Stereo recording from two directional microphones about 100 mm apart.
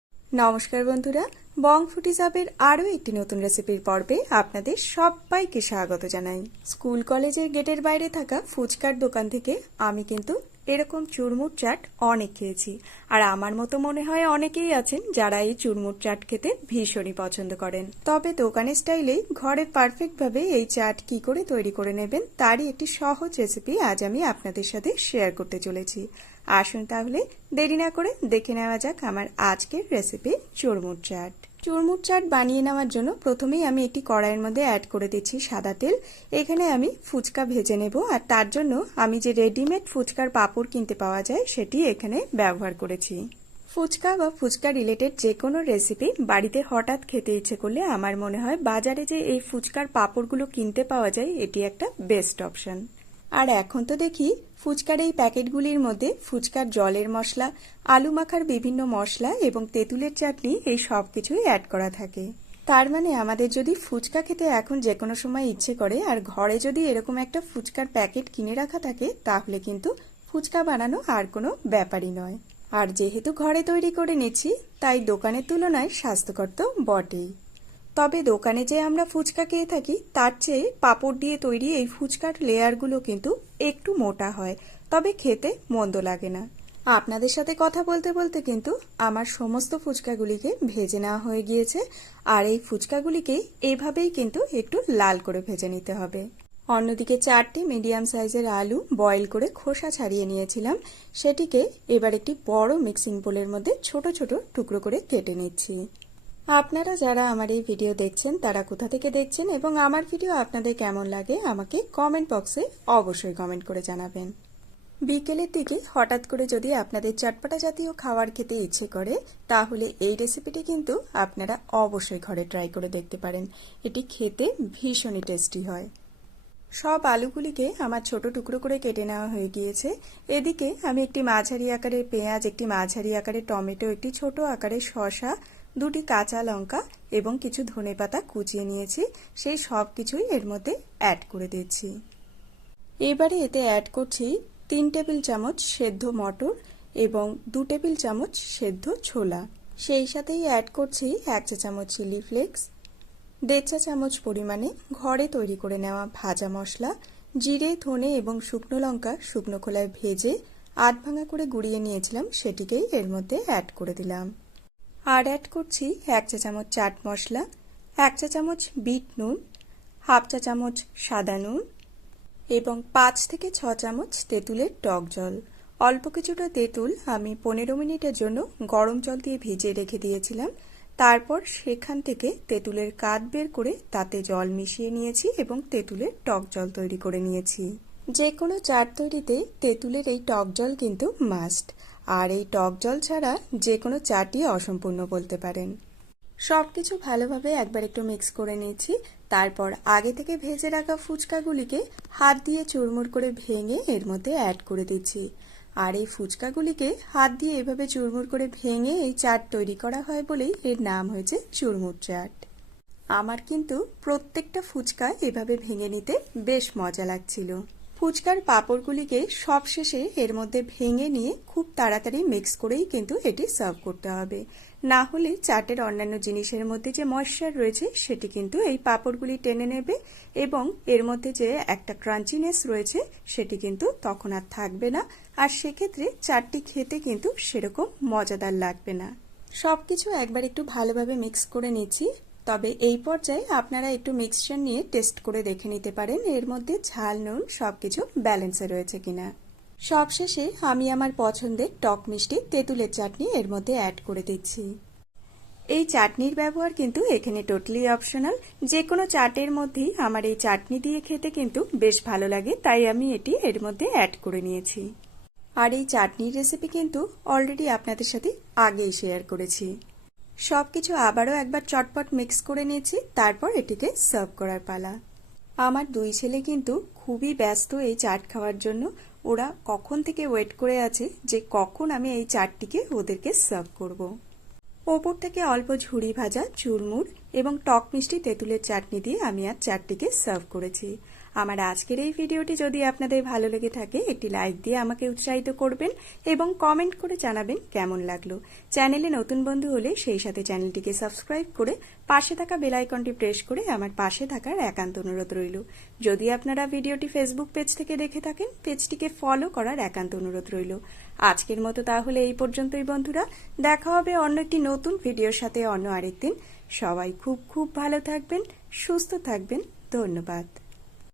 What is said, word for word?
নমস্কার বন্ধুরা, বং ফুটি যাবের আরও একটি নতুন রেসিপির পর্বে আপনাদের সবাইকে স্বাগত জানাই। স্কুল কলেজের গেটের বাইরে থাকা ফুচকার দোকান থেকে আমি কিন্তু এরকম চুরমুর চাট অনেক খেয়েছি, আর আমার মতো মনে হয় অনেকেই আছেন যারা এই চুরমুর চাট খেতে ভীষণই পছন্দ করেন। তবে দোকানের স্টাইলেই ঘরে পারফেক্ট ভাবে এই চাট কি করে তৈরি করে নেবেন তারই একটি সহজ রেসিপি আজ আমি আপনাদের সাথে শেয়ার করতে চলেছি। আসুন তাহলে দেরি না করে দেখে নেওয়া যাক আমার আজকের রেসিপি চুরমুর চাট। চুরমুর চাট বানিয়ে নেওয়ার জন্য প্রথমেই আমি একটি কড়াইয়ের মধ্যে অ্যাড করে দিচ্ছি সাদা তেল। এখানে আমি ফুচকা ভেজে নেব, আর তার জন্য আমি যে রেডিমেড ফুচকার পাপড় কিনতে পাওয়া যায় সেটি এখানে ব্যবহার করেছি। ফুচকা বা ফুচকা রিলেটেড যে কোনো রেসিপি বাড়িতে হঠাৎ খেতে ইচ্ছে করলে আমার মনে হয় বাজারে যে এই ফুচকার পাপড়গুলো কিনতে পাওয়া যায় এটি একটা বেস্ট অপশন। আর এখন তো দেখি ফুচকার এই প্যাকেটগুলির মধ্যে ফুচকার জলের মশলা, আলু মাখার বিভিন্ন মশলা এবং তেঁতুলের চাটনি এই সব কিছুই অ্যাড করা থাকে। তার মানে আমাদের যদি ফুচকা খেতে এখন যে কোনো সময় ইচ্ছে করে আর ঘরে যদি এরকম একটা ফুচকার প্যাকেট কিনে রাখা থাকে তাহলে কিন্তু ফুচকা বানানো আর কোনো ব্যাপারই নয়। আর যেহেতু ঘরে তৈরি করে নিচ্ছি তাই দোকানের তুলনায় স্বাস্থ্যকর তো বটেই। তবে দোকানে যে আমরা ফুচকা খেয়ে থাকি তার চেয়ে পাপড় দিয়ে তৈরি এই ফুচকার লেয়ারগুলো কিন্তু একটু মোটা হয়, তবে খেতে মন্দ লাগে না। আপনাদের সাথে কথা বলতে বলতে কিন্তু আমার সমস্ত ফুচকাগুলিকে ভেজে নেওয়া হয়ে গিয়েছে, আর এই ফুচকাগুলিকে এভাবেই কিন্তু একটু লাল করে ভেজে নিতে হবে। অন্যদিকে চারটি মিডিয়াম সাইজের আলু বয়েল করে খোসা ছাড়িয়ে নিয়েছিলাম, সেটিকে এবার একটি বড় মিক্সিং বোলের মধ্যে ছোট ছোট টুকরো করে কেটে নিচ্ছি। আপনারা যারা আমার এই ভিডিও দেখছেন তারা কোথা থেকে দেখছেন এবং আমার ভিডিও আপনাদের কেমন লাগে আমাকে কমেন্ট বক্সে অবশ্যই কমেন্ট করে জানাবেন। বিকেলের দিকে হঠাৎ করে যদি আপনাদের চটপটা জাতীয় খাবার খেতে ইচ্ছে করে তাহলে এই রেসিপিটি কিন্তু আপনারা অবশ্যই ঘরে ট্রাই করে দেখতে পারেন। এটি খেতে ভীষণই টেস্টি হয়। সব আলুগুলিকে আমার ছোট টুকরো করে কেটে নেওয়া হয়ে গিয়েছে। এদিকে আমি একটি মাঝারি আকারের পেঁয়াজ, একটি মাঝারি আকারের টমেটো, একটি ছোট আকারের শসা, দুটি কাঁচা লঙ্কা এবং কিছু ধনেপাতা কুচিয়ে নিয়েছি। সেই সব কিছুই এর মধ্যে অ্যাড করে দিচ্ছি। এবারে এতে অ্যাড করছি তিন টেবিল চামচ সেদ্ধ মটর এবং দু টেবিল চামচ সেদ্ধ ছোলা। সেই সাথেই অ্যাড করছি এক চা চামচ চিলি ফ্লেক্স, দেড় চা চামচ পরিমাণে ঘরে তৈরি করে নেওয়া ভাজা মশলা, জিরে, ধনে এবং শুকনো লঙ্কা শুকনো খোলায় ভেজে আধ ভাঙা করে গুঁড়িয়ে নিয়েছিলাম সেটিকেই এর মধ্যে অ্যাড করে দিলাম। আর অ্যাড করছি এক চা চামচ চাট মশলা, এক চা চামচ বিট নুন, হাফ চা চামচ সাদা নুন এবং পাঁচ থেকে ছ চামচ তেঁতুলের টক জল। অল্প কিছুটা তেঁতুল আমি পনেরো মিনিটের জন্য গরম জল দিয়ে ভিজিয়ে রেখে দিয়েছিলাম। তারপর সেখান থেকে তেঁতুলের কাঠ বের করে তাতে জল মিশিয়ে নিয়েছি এবং তেঁতুলের টক জল তৈরি করে নিয়েছি। যে কোনো চাট তৈরিতে তেঁতুলের এই টক জল কিন্তু মাস্ট, আর এই টক জল ছাড়া যে কোনো চাটই অসম্পূর্ণ বলতে পারেন। সব কিছু ভালোভাবে একবার একটু মিক্স করে নিয়েছি। তারপর আগে থেকে ভেজে রাখা ফুচকাগুলিকে হাত দিয়ে চুরমুর করে ভেঙে এর মধ্যে অ্যাড করে দিচ্ছি। আর এই ফুচকাগুলিকে হাত দিয়ে এভাবে চুরমুর করে ভেঙে এই চাট তৈরি করা হয় বলেই এর নাম হয়েছে চুরমুর চাট। আমার কিন্তু প্রত্যেকটা ফুচকা এভাবে ভেঙে নিতে বেশ মজা লাগছিল। ফুচকার পাঁপড়গুলিকে সবশেষে এর মধ্যে ভেঙে নিয়ে খুব তাড়াতাড়ি মিক্স করেই কিন্তু এটি সার্ভ করতে হবে, না হলে চাটের অন্যান্য জিনিসের মধ্যে যে ময়েশ্চার রয়েছে সেটি কিন্তু এই পাঁপড়গুলি টেনে নেবে এবং এর মধ্যে যে একটা ক্রাঞ্চিনেস রয়েছে সেটি কিন্তু তখন আর থাকবে না, আর সেক্ষেত্রে চাটটি খেতে কিন্তু সেরকম মজাদার লাগবে না। সবকিছু একবার একটু ভালোভাবে মিক্স করে নিচ্ছি। তবে এই পর্যায়ে আপনারা একটু মিক্সচার নিয়ে টেস্ট করে দেখে নিতে পারেন এর মধ্যে ঝাল নুন সবকিছু ব্যালেন্সে রয়েছে কিনা। সবশেষে আমি আমার পছন্দের টক মিষ্টি তেঁতুলের চাটনি এর মধ্যে অ্যাড করে দিচ্ছি। এই চাটনির ব্যবহার কিন্তু এখানে টোটালি অপশনাল। যে কোনো চাটের মধ্যেই আমার এই চাটনি দিয়ে খেতে কিন্তু বেশ ভালো লাগে, তাই আমি এটি এর মধ্যে অ্যাড করে নিয়েছি। আর এই চাটনির রেসিপি কিন্তু অলরেডি আপনাদের সাথে আগেই শেয়ার করেছি। সবকিছু আবারও একবার চটপট মিক্স করে নিয়েছি। তারপর এটিকে সার্ভ করার পালা। আমার দুই ছেলে কিন্তু খুবই ব্যস্ত এই চাট খাওয়ার জন্য। ওরা কখন থেকে ওয়েট করে আছে যে কখন আমি এই চাটটিকে ওদেরকে সার্ভ করব। ওপর থেকে অল্প ঝুরি ভাজা চুরমুর এবং টক মিষ্টি তেঁতুলের চাটনি দিয়ে আমি আজ চাটটিকে সার্ভ করেছি। আমার আজকের এই ভিডিওটি যদি আপনাদের ভালো লেগে থাকে একটি লাইক দিয়ে আমাকে উৎসাহিত করবেন এবং কমেন্ট করে জানাবেন কেমন লাগলো। চ্যানেলে নতুন বন্ধু হলে সেই সাথে চ্যানেলটিকে সাবস্ক্রাইব করে পাশে থাকা বেল আইকনটি প্রেস করে আমার পাশে থাকার একান্ত অনুরোধ রইল। যদি আপনারা ভিডিওটি ফেসবুক পেজ থেকে দেখে থাকেন পেজটিকে ফলো করার একান্ত অনুরোধ রইল। আজকের মতো তাহলে এই পর্যন্তই বন্ধুরা, দেখা হবে অন্য একটি নতুন ভিডিওর সাথে অন্য আরেকদিন। সবাই খুব খুব ভালো থাকবেন, সুস্থ থাকবেন। ধন্যবাদ।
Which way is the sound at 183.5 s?
25° right (ahead or behind).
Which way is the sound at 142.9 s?
45° right (ahead or behind).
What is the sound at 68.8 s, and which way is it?
A woman's voice, 40° right (ahead or behind).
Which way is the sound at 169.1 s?
15° right (ahead or behind).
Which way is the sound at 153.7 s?
35° right (ahead or behind).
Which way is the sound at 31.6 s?
35° right (ahead or behind).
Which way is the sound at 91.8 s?
35° right (ahead or behind).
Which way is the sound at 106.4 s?
50° right (ahead or behind).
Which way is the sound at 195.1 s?
35° right (ahead or behind).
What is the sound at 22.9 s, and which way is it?
A woman's voice, 30° right (ahead or behind).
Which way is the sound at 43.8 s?
45° right (ahead or behind).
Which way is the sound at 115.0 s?
35° right (ahead or behind).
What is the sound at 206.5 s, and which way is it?
Speech, 40° right (ahead or behind).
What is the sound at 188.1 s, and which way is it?
A woman's voice, 40° right (ahead or behind).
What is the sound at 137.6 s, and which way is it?
Speech, 25° right (ahead or behind).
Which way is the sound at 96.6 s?
45° right (ahead or behind).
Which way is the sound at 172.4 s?
35° right (ahead or behind).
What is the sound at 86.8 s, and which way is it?
A woman's voice, 40° right (ahead or behind).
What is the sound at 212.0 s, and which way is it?
A woman's voice, 45° right (ahead or behind).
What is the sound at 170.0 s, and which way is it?
A woman's voice, 25° right (ahead or behind).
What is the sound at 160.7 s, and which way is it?
A woman's voice, 40° right (ahead or behind).